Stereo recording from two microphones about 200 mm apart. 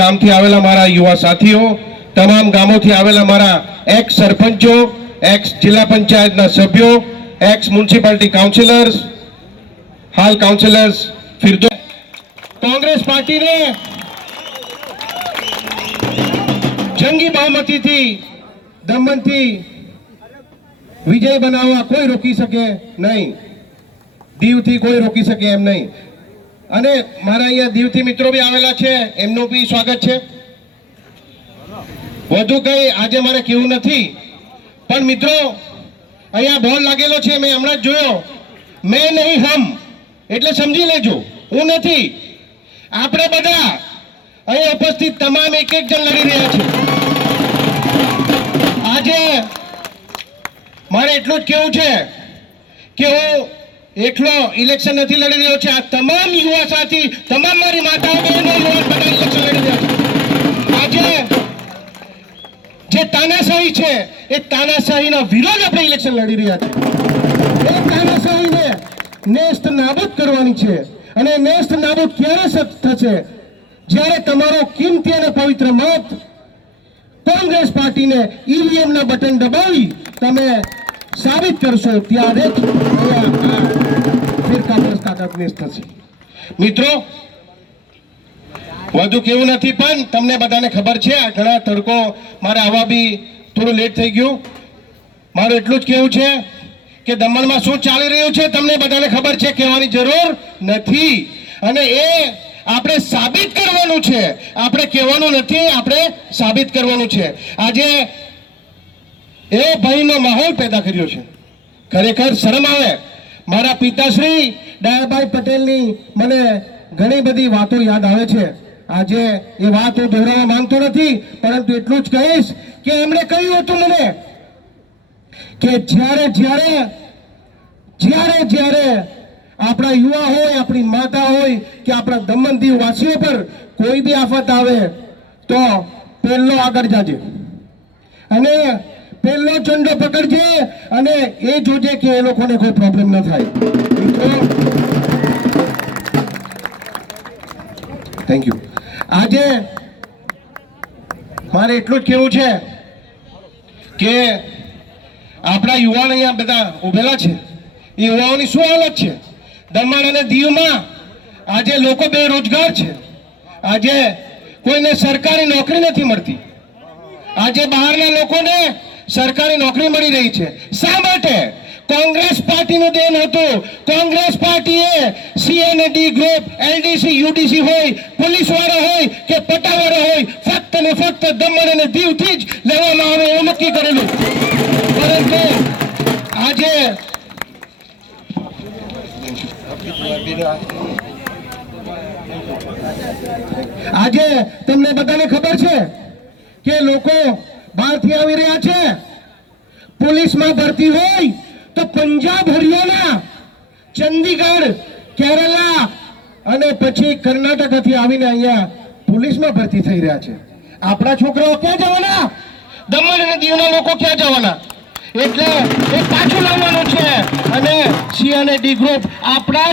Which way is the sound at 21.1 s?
60° right (ahead or behind).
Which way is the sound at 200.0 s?
60° right (ahead or behind).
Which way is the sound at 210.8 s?
45° right (ahead or behind).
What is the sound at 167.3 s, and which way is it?
A man's voice, 55° right (ahead or behind).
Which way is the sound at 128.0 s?
65° right (ahead or behind).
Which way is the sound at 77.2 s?
65° right (ahead or behind).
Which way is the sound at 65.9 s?
60° right (ahead or behind).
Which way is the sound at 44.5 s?
60° right (ahead or behind).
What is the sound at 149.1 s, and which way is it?
A man's voice, 60° right (ahead or behind).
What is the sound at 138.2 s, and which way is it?
A man's voice, 60° right (ahead or behind).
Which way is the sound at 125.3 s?
60° right (ahead or behind).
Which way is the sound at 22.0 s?
60° right (ahead or behind).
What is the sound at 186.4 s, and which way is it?
Speech, 55° right (ahead or behind).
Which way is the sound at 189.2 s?
55° right (ahead or behind).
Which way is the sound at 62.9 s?
55° right (ahead or behind).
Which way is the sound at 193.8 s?
60° right (ahead or behind).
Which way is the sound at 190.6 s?
10° right (ahead or behind).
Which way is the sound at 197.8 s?
60° right (ahead or behind).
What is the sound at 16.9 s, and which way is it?
A man's voice, 65° right (ahead or behind).